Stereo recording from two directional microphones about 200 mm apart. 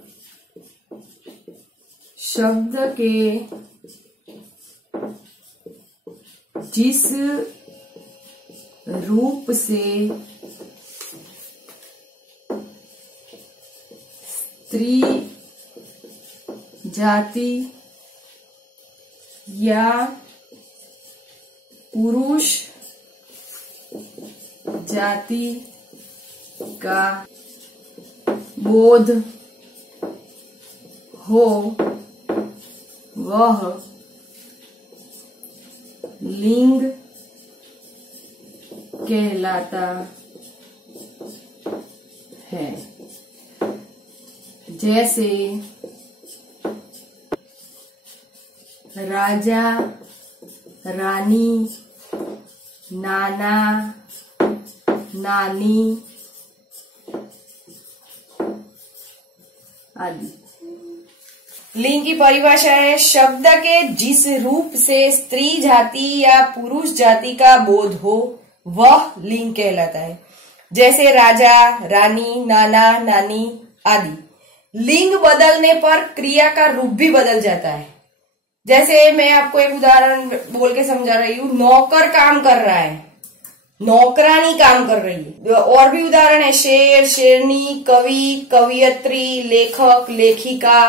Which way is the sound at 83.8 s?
40° right (ahead or behind).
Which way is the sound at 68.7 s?
35° right (ahead or behind).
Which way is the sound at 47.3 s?
Centre (ahead or behind).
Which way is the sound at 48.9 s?
5° left (ahead or behind).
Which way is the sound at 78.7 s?
40° right (ahead or behind).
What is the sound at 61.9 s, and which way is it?
A woman's voice, 40° right (ahead or behind).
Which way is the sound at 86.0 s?
40° right (ahead or behind).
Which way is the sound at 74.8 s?
40° right (ahead or behind).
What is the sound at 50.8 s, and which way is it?
Female singing, 10° left (ahead or behind).